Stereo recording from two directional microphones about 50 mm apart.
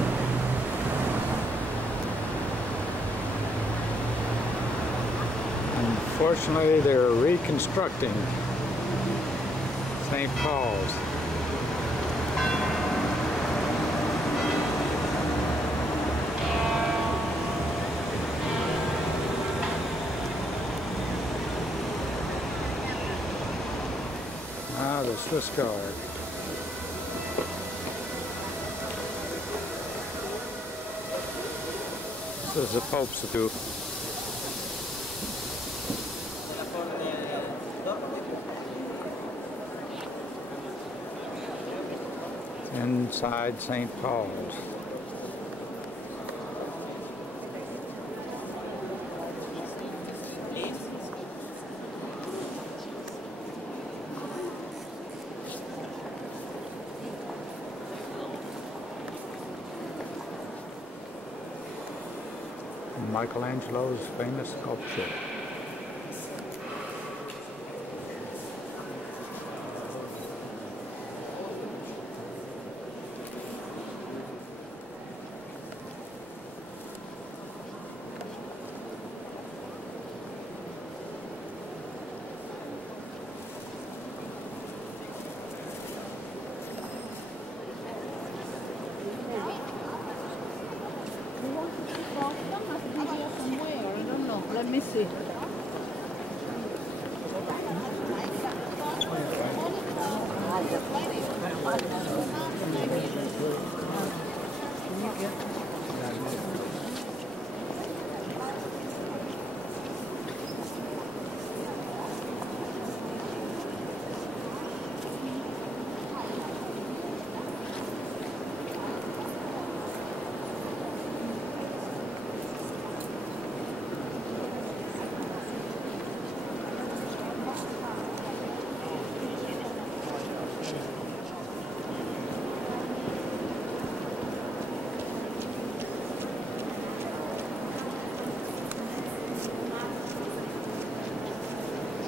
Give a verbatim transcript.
Unfortunately, they're reconstructing Saint Paul's. Ah, the Swiss Guard. This is the Pope's view. Inside Saint Paul's. Michelangelo's famous sculpture. Let me see.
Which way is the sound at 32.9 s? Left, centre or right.
Left.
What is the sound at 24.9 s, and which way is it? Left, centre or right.
Speech, left.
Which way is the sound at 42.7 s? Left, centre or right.
Left.